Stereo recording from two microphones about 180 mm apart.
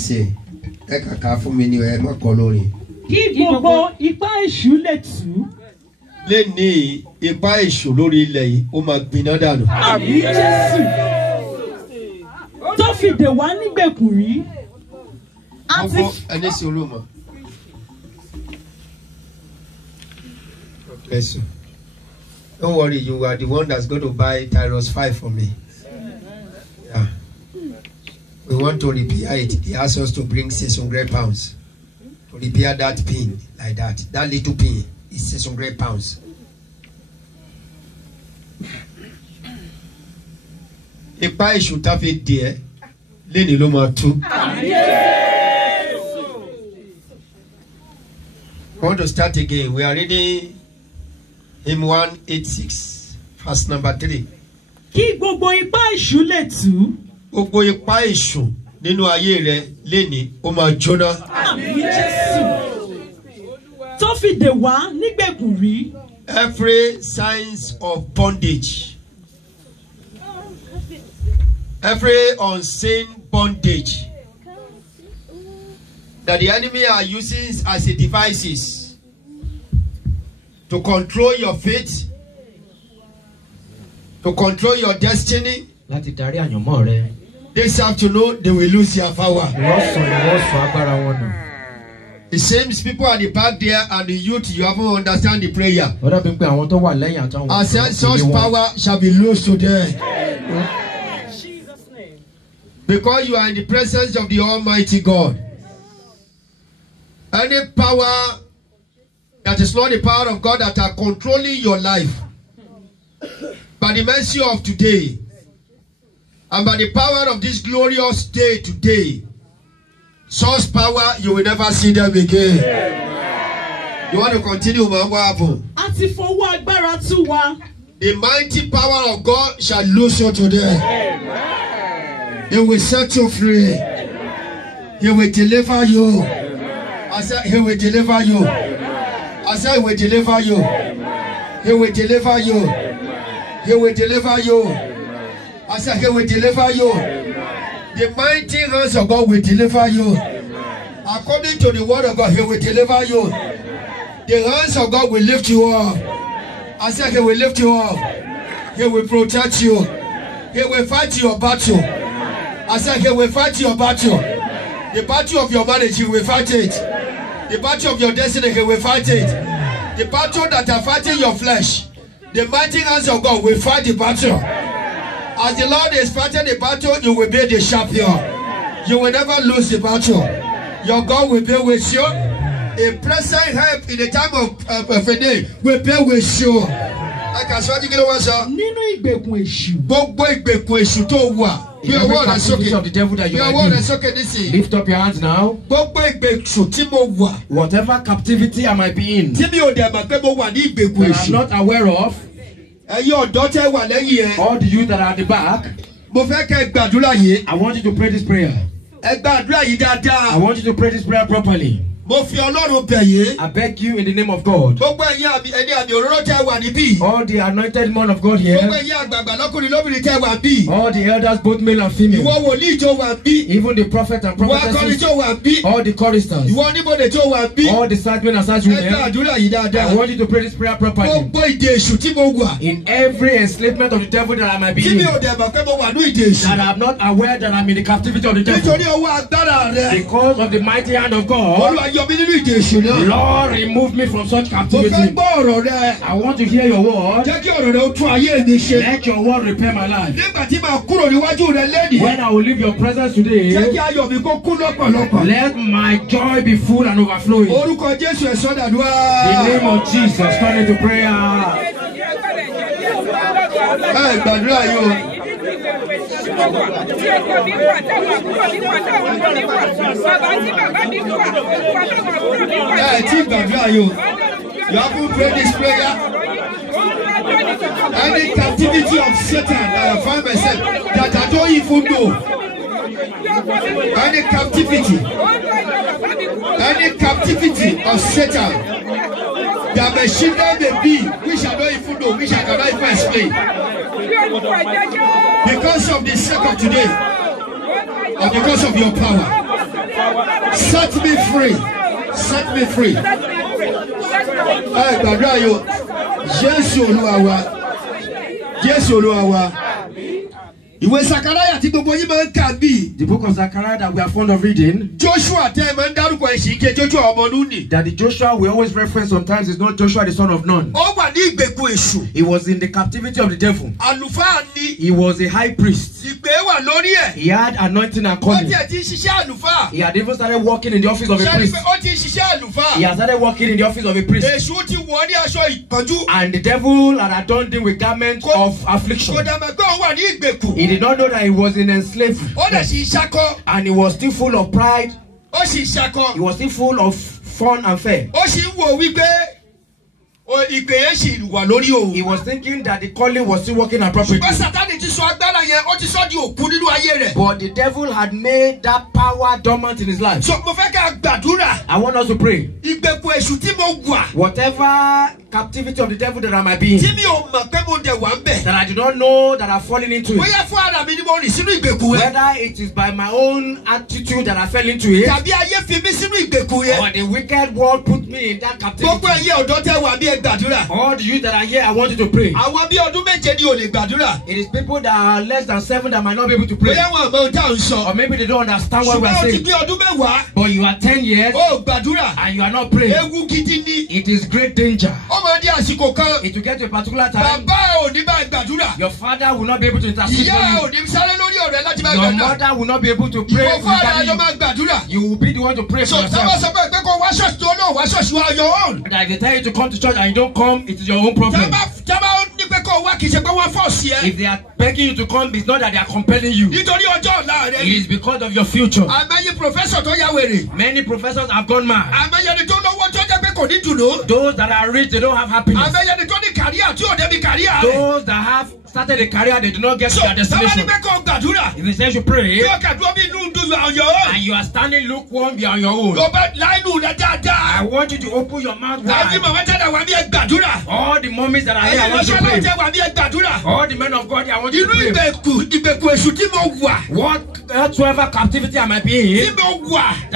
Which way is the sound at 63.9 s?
40° left (ahead or behind).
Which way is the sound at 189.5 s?
25° left (ahead or behind).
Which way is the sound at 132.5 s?
25° left (ahead or behind).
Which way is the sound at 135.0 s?
50° left (ahead or behind).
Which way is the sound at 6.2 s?
40° right (ahead or behind).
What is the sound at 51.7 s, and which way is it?
A man's voice, 40° left (ahead or behind).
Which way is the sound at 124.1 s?
60° left (ahead or behind).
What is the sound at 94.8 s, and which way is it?
Speech, 60° left (ahead or behind).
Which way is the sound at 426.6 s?
35° left (ahead or behind).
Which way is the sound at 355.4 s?
35° left (ahead or behind).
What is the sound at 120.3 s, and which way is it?
Speech, 25° left (ahead or behind).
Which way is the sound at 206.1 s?
55° left (ahead or behind).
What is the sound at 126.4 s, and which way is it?
Speech, 30° left (ahead or behind).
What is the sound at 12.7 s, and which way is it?
Speech, 40° right (ahead or behind).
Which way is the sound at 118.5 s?
30° left (ahead or behind).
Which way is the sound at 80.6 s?
40° left (ahead or behind).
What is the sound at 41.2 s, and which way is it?
Speech, 45° left (ahead or behind).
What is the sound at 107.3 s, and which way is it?
Speech, 30° left (ahead or behind).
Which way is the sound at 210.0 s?
50° left (ahead or behind).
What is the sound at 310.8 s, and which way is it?
Speech, 40° left (ahead or behind).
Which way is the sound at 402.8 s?
25° left (ahead or behind).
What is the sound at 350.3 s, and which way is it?
A man's voice, 40° left (ahead or behind).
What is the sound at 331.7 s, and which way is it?
Speech, 40° left (ahead or behind).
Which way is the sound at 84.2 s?
35° left (ahead or behind).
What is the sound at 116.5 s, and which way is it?
Speech, 30° left (ahead or behind).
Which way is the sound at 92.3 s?
25° left (ahead or behind).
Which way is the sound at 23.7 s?
40° left (ahead or behind).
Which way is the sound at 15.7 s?
10° left (ahead or behind).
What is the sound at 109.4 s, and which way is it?
Speech, 30° left (ahead or behind).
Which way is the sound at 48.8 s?
35° left (ahead or behind).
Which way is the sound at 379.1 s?
40° left (ahead or behind).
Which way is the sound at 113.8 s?
30° left (ahead or behind).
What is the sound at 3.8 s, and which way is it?
Speech, 25° right (ahead or behind).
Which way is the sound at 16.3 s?
25° left (ahead or behind).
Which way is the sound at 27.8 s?
45° left (ahead or behind).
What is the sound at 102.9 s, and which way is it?
Speech, 35° left (ahead or behind).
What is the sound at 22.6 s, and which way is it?
Speech, 40° left (ahead or behind).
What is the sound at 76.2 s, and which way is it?
Speech, 35° left (ahead or behind).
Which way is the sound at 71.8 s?
40° left (ahead or behind).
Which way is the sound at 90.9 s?
15° left (ahead or behind).